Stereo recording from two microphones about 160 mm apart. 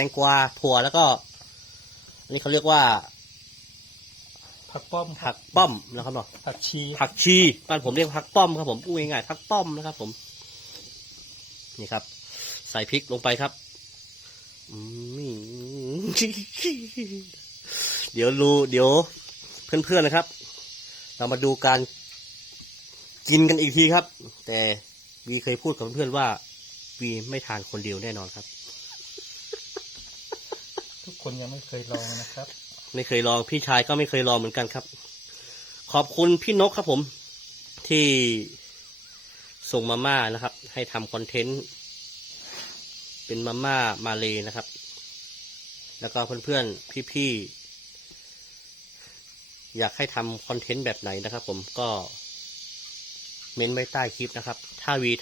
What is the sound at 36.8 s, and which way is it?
Speech, 5° left (ahead or behind).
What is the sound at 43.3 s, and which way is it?
Speech, 5° left (ahead or behind).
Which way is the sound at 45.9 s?
20° left (ahead or behind).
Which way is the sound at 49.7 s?
20° left (ahead or behind).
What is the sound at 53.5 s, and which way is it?
Speech, 20° left (ahead or behind).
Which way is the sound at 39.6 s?
10° left (ahead or behind).